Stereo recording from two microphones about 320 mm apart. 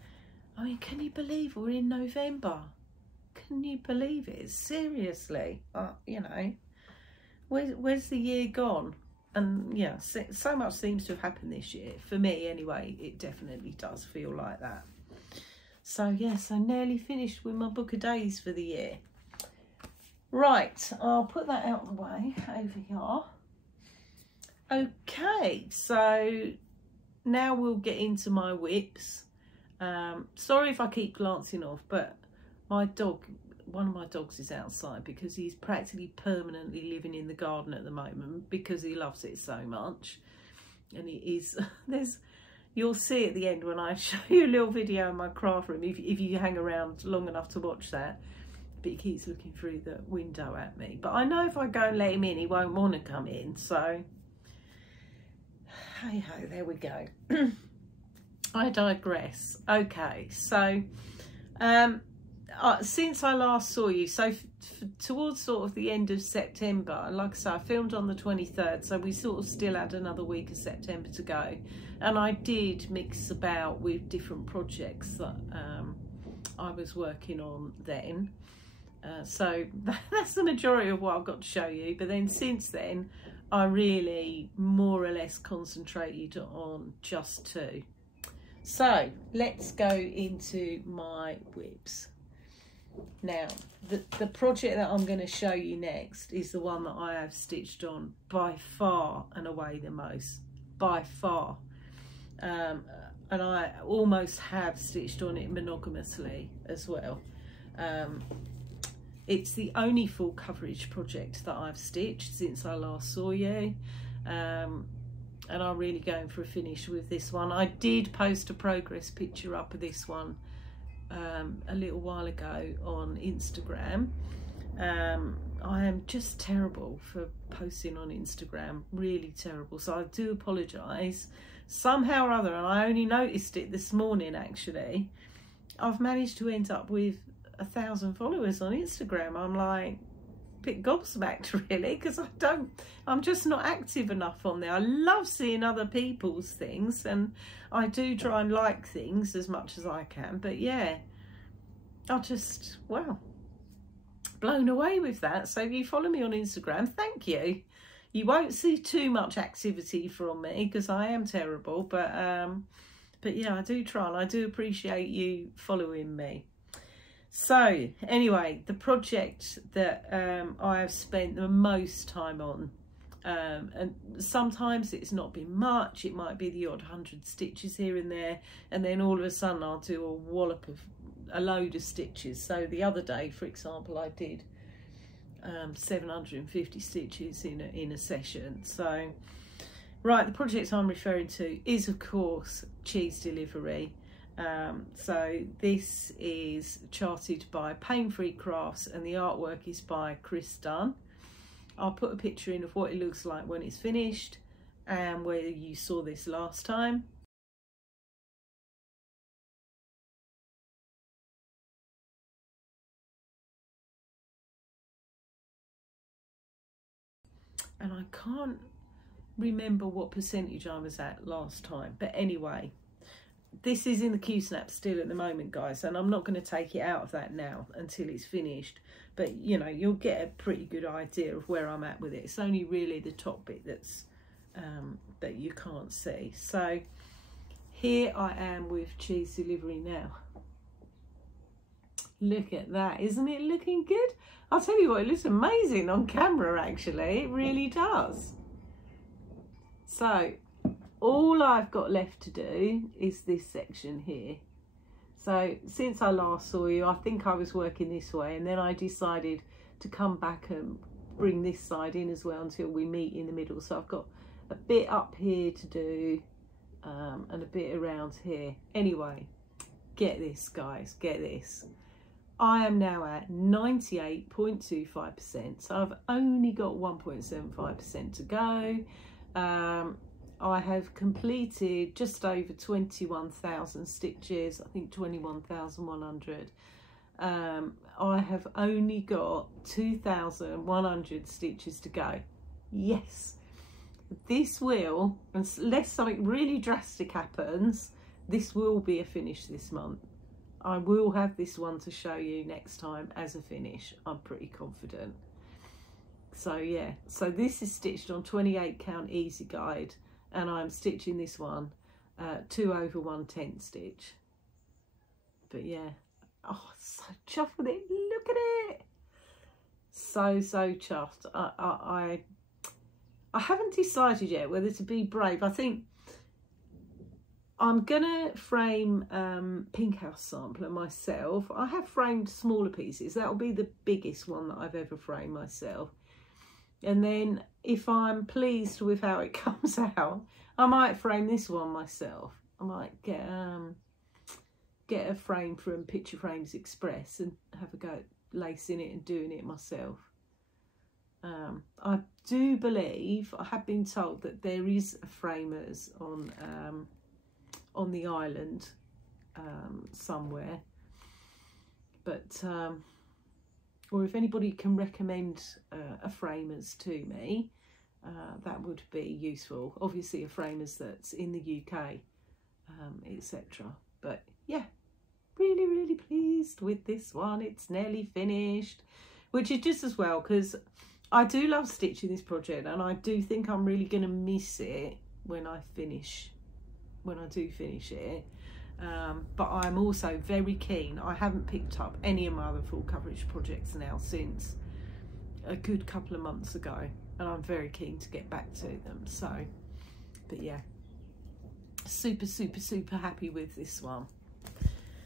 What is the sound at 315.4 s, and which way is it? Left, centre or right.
A woman's voice, centre.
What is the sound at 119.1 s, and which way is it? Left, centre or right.
Speech, centre.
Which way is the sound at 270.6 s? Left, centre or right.
Centre.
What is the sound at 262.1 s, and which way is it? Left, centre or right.
Speech, centre.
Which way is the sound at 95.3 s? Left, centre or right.
Centre.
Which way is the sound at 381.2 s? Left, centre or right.
Centre.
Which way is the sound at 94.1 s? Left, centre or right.
Centre.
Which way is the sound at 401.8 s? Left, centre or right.
Centre.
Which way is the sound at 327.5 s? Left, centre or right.
Centre.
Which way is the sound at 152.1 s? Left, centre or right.
Centre.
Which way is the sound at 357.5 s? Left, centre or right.
Centre.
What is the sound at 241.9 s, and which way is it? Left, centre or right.
Speech, centre.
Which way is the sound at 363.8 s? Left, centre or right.
Centre.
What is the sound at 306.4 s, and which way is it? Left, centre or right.
Speech, centre.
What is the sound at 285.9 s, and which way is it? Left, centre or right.
Speech, centre.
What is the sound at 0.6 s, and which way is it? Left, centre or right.
Speech, centre.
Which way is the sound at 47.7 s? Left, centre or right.
Centre.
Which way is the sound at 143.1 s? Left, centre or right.
Centre.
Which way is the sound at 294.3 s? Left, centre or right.
Centre.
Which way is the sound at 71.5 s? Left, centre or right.
Centre.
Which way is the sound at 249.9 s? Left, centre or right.
Centre.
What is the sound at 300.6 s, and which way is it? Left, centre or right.
Speech, centre.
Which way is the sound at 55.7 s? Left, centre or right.
Centre.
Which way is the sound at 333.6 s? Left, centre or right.
Centre.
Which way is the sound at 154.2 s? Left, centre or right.
Centre.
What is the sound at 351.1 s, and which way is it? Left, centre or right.
Speech, centre.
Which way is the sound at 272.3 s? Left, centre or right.
Centre.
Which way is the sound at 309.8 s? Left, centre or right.
Centre.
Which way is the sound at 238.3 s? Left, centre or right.
Centre.